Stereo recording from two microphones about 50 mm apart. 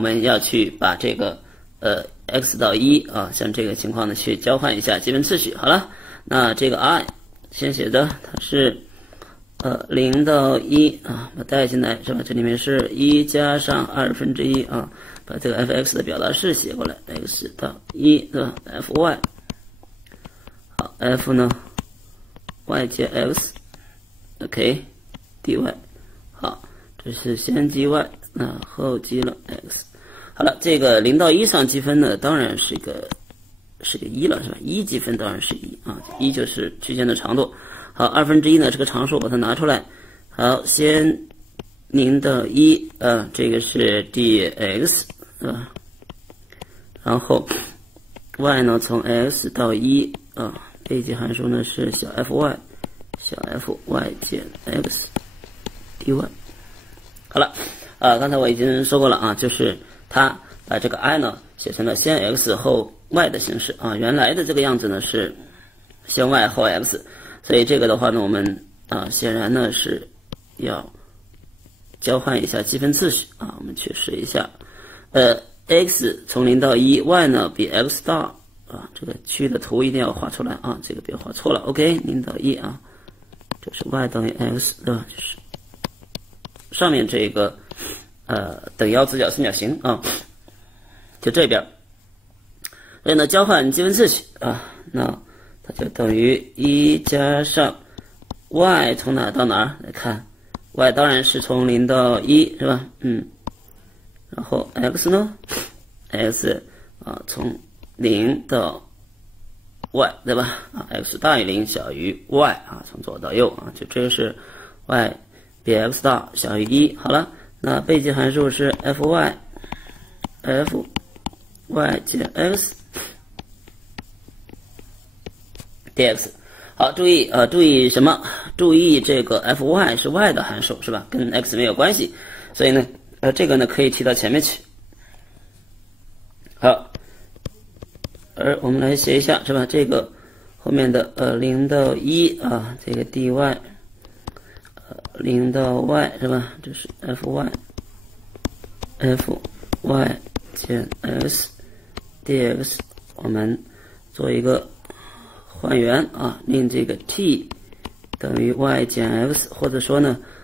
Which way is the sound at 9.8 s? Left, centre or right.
Right.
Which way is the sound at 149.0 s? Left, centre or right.
Right.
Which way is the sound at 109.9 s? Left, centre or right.
Right.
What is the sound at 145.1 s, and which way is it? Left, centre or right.
Speech, right.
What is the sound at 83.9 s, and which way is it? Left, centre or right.
Speech, right.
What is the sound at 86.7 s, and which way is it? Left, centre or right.
Speech, right.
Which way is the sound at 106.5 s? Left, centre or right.
Right.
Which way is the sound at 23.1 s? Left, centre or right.
Right.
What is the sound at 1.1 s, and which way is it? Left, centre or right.
Speech, centre.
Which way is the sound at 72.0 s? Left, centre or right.
Right.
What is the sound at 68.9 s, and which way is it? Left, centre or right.
Speech, right.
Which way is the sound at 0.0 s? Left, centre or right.
Right.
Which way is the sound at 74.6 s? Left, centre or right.
Right.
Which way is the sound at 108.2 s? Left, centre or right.
Right.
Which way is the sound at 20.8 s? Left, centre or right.
Right.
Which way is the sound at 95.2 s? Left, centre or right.
Right.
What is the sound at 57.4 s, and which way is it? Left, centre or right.
Speech, right.